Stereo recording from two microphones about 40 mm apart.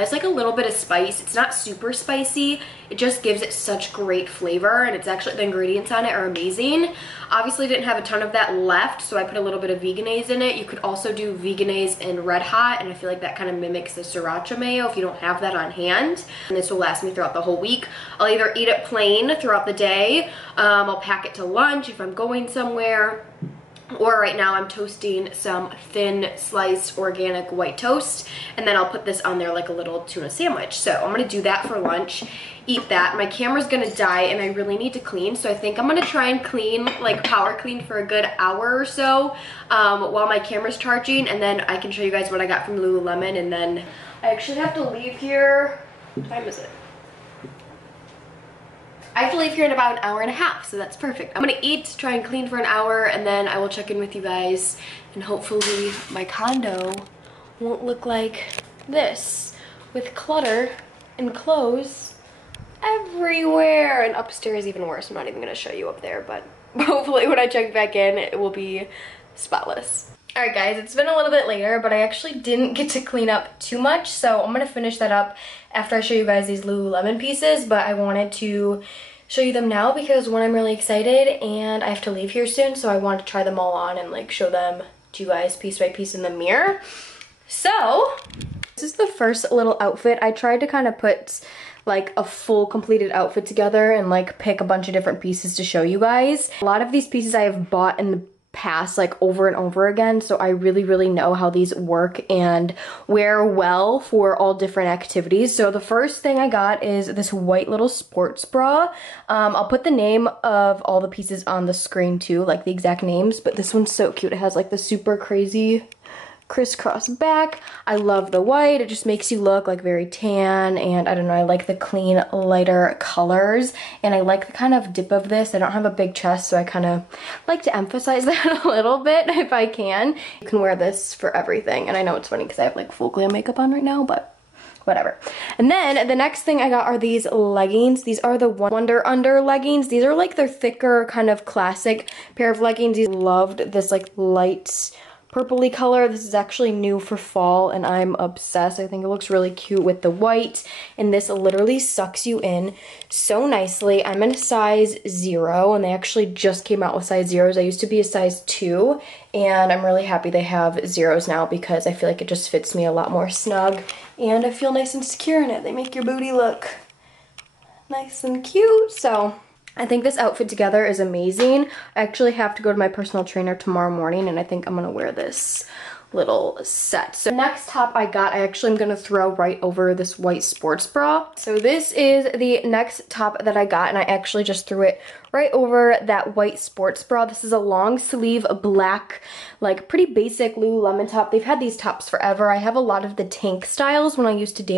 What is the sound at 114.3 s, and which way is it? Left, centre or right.
Speech, left.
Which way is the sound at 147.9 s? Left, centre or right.
Left.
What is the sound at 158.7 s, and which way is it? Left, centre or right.
Speech, centre.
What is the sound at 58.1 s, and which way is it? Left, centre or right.
A child's voice, centre.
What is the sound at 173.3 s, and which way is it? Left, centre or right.
Speech, centre.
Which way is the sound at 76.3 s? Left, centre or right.
Centre.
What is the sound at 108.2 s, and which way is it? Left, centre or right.
Speech, left.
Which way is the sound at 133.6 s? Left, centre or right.
Left.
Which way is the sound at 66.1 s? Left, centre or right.
Centre.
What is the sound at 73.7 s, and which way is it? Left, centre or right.
Speech, left.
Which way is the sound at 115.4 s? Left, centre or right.
Right.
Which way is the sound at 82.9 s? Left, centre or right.
Left.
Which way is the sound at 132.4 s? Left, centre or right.
Left.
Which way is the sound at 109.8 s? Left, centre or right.
Right.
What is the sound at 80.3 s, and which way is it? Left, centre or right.
Speech, left.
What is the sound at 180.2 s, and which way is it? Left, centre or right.
Speech, left.